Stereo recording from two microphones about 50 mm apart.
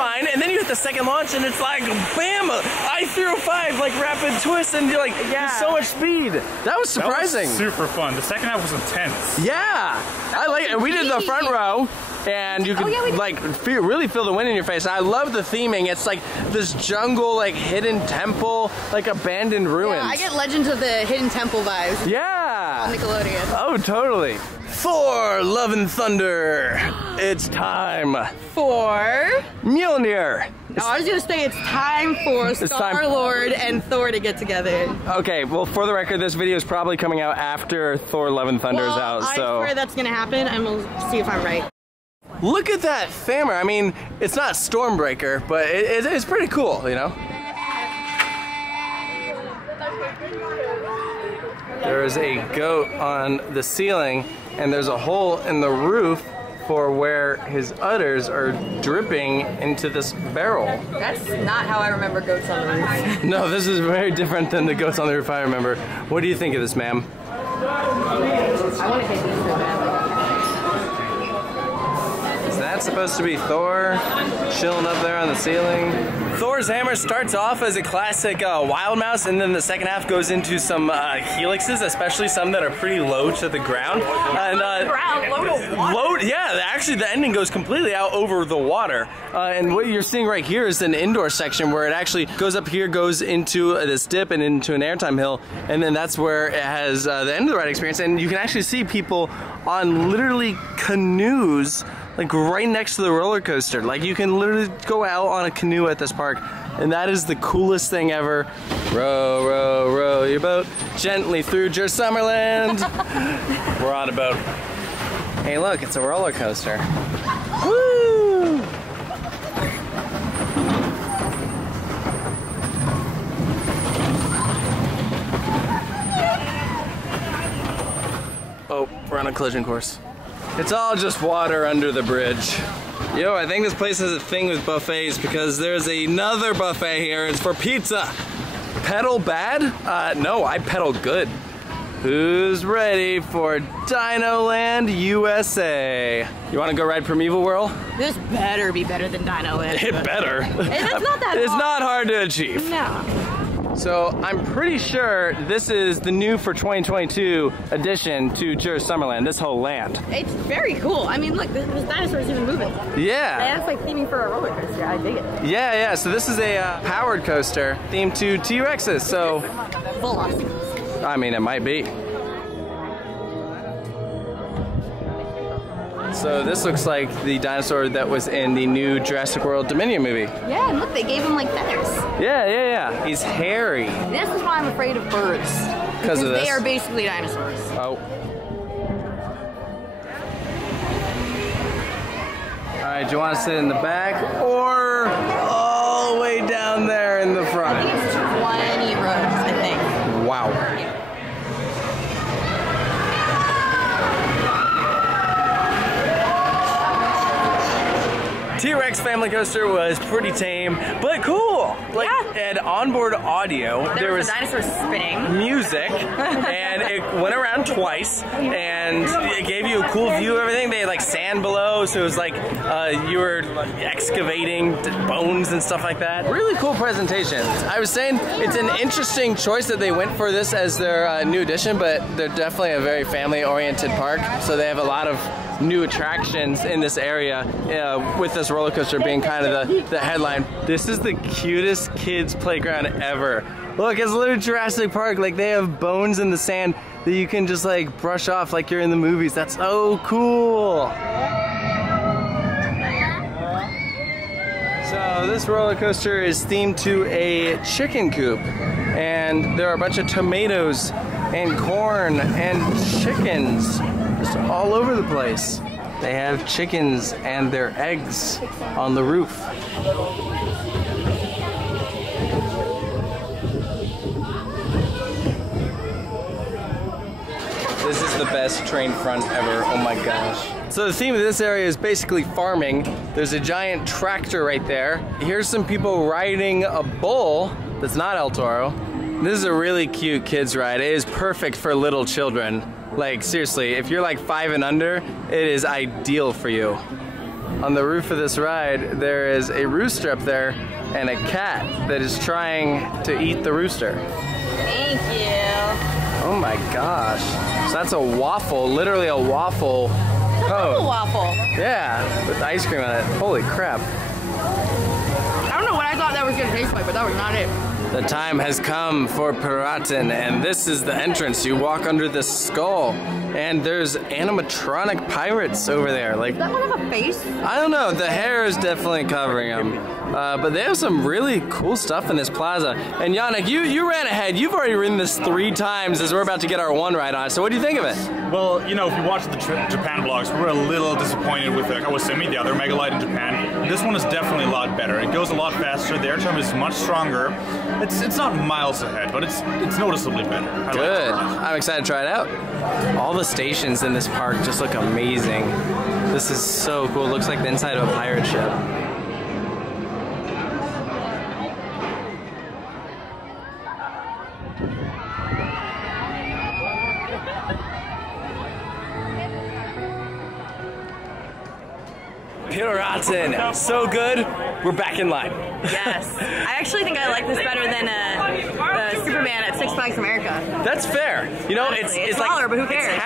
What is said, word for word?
fine, and then you hit the second launch, and it's like, bam! I threw a five, like rapid twist, and you're like, yeah. There's so much speed. That was surprising. That was super fun. The second half was intense. Yeah, I like it. We did the front row. And you can oh, yeah, like feel, really feel the wind in your face. I love the theming. It's like this jungle, like hidden temple, like abandoned ruins. Yeah, I get Legends of the Hidden Temple vibes. Yeah. On Nickelodeon. Oh, totally. For Love and Thunder, it's time. For Mjolnir. No, I was gonna say it's time for Star-Lord and Thor to get together. Okay, well, for the record, this video is probably coming out after Thor Love and Thunder well, is out. I so. swear that's gonna happen, and we'll see if I'm right. Look at that Fammer. I mean, it's not Stormbreaker, but it, it, it's pretty cool, you know? There is a goat on the ceiling, and there's a hole in the roof for where his udders are dripping into this barrel. That's not how I remember goats on the roof. No, this is very different than the goats on the roof I remember. What do you think of this, ma'am? I want to hit this so badly. That's supposed to be Thor chilling up there on the ceiling. Thor's hammer starts off as a classic uh, Wild Mouse, and then the second half goes into some uh, helixes, especially some that are pretty low to the ground. And, uh, ground, low to water. Low, yeah, actually the ending goes completely out over the water. Uh, and what you're seeing right here is an indoor section where it actually goes up here, goes into uh, this dip and into an airtime hill, and then that's where it has uh, the end of the ride experience. And you can actually see people on literally canoes like right next to the roller coaster. Like you can literally go out on a canoe at this park, and that is the coolest thing ever. Row, row, row your boat gently through your Summerland. We're on a boat. Hey look, it's a roller coaster. Woo! Oh, we're on a collision course. It's all just water under the bridge. Yo, I think this place has a thing with buffets because there's another buffet here. It's for pizza. Pedal bad? Uh, no, I pedal good. Who's ready for Dino Land U S A? You want to go ride Primeval Whirl? This better be better than Dino Land. It better. It's not that It's hard. not hard to achieve. No. So I'm pretty sure this is the new for twenty twenty-two addition to Jura's Summerland, this whole land. It's very cool. I mean, look, this, this dinosaur's even moving. Yeah. That's like theming for a roller coaster. I dig it. Yeah, yeah. So this is a uh, powered coaster themed to T-Rexes. So. Velocities. I mean, it might be. So this looks like the dinosaur that was in the new Jurassic World Dominion movie. Yeah, and look, they gave him like feathers. Yeah, yeah, yeah. He's hairy. This is why I'm afraid of birds. Because of this? They are basically dinosaurs. Oh. Alright, do you want to sit in the back or all the way down there in the front? I think it's twenty rows, I think. Wow. Yeah. T-Rex Family Coaster was pretty tame, but cool. Like, yeah. It had onboard audio. There, there was, was a dinosaur spinning. Music, and it went around twice, and it gave you a cool view of everything. They had like sand below, so it was like uh, you were like, excavating bones and stuff like that. Really cool presentation. I was saying it's an interesting choice that they went for this as their uh, new addition, but they're definitely a very family-oriented park, so they have a lot of new attractions in this area, uh, with this roller coaster being kind of the, the headline. This is the cutest kids playground ever. Look, it's literally Jurassic Park. Like, they have bones in the sand that you can just like brush off like you're in the movies. That's so cool. So this roller coaster is themed to a chicken coop, and there are a bunch of tomatoes and corn and chickens just all over the place. They have chickens and their eggs on the roof. This is the best train front ever, oh my gosh. So the theme of this area is basically farming. There's a giant tractor right there. Here's some people riding a bull that's not El Toro. This is a really cute kids ride. It is perfect for little children. Like, seriously, if you're like five and under, it is ideal for you. On the roof of this ride, there is a rooster up there and a cat that is trying to eat the rooster. Thank you. Oh my gosh. So that's a waffle, literally a waffle cone. A waffle. Yeah, with ice cream on it. Holy crap. I don't know what I thought that was gonna taste like, but that was not it. The time has come for Piraten, and this is the entrance. You walk under the skull, and there's animatronic pirates over there. Like, does that one have a face? I don't know. The hair is definitely covering them. Uh, but they have some really cool stuff in this plaza. And Yannick, you, you ran ahead. You've already ridden this three times as we're about to get our one ride on. So what do you think of it? Well, you know, if you watch the Japan vlogs, we were a little disappointed with uh, Kawasumi, the other Megalite in Japan. This one is definitely a lot better. It goes a lot faster. The air time is much stronger. It's it's not miles ahead, but it's it's noticeably better. I Good. Like I'm excited to try it out. All the stations in this park just look amazing. This is so cool. It looks like the inside of a pirate ship. Piraten, so good. We're back in line. Yes, I actually think I like this better than uh, the Superman at Six Flags America. That's fair. You know, Honestly, it's it's, it's smaller, like, but who cares?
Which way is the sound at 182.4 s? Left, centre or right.
Left.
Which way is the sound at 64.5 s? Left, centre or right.
Centre.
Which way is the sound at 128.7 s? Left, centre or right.
Centre.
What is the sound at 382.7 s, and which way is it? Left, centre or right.
A man's voice, centre.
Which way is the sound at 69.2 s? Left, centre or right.
Centre.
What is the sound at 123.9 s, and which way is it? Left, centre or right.
Vehicle, centre.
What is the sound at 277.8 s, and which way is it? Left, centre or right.
Speech, centre.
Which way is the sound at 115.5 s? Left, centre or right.
Centre.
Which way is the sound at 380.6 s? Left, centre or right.
Centre.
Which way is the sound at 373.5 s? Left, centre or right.
Centre.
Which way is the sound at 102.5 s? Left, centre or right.
Centre.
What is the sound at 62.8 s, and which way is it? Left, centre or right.
Speech, centre.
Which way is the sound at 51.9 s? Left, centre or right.
Centre.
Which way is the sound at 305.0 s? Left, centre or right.
Centre.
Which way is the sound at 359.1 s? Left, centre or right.
Centre.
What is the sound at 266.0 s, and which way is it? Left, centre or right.
Speech, centre.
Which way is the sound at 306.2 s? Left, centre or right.
Centre.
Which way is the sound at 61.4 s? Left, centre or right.
Centre.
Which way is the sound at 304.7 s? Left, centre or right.
Centre.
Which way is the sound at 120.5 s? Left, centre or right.
Centre.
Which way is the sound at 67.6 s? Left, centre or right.
Centre.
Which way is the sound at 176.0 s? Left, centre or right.
Centre.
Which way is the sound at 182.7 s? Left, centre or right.
Centre.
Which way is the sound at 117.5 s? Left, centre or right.
Centre.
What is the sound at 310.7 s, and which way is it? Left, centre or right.
Speech, centre.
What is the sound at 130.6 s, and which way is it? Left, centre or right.
Speech, centre.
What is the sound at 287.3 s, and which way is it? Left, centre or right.
Speech, centre.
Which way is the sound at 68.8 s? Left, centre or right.
Left.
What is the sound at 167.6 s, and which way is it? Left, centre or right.
Speech, centre.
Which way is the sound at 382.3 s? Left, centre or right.
Centre.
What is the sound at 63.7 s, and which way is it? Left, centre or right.
Speech, centre.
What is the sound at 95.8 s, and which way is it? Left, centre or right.
Speech, centre.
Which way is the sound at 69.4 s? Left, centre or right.
Centre.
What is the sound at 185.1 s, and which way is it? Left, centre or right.
Speech, centre.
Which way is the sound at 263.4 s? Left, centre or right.
Centre.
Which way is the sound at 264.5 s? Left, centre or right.
Centre.